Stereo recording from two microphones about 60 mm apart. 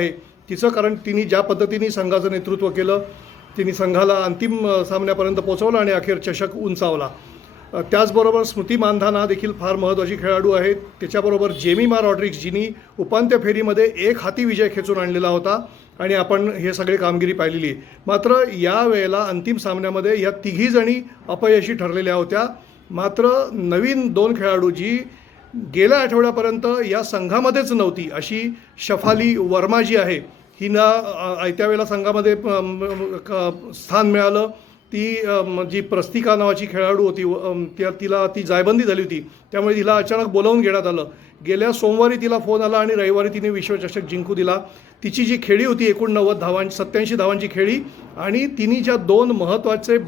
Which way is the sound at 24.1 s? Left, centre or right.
Right.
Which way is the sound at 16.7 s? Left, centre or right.
Right.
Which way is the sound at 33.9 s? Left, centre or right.
Right.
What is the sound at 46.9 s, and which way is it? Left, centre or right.
A man's voice, right.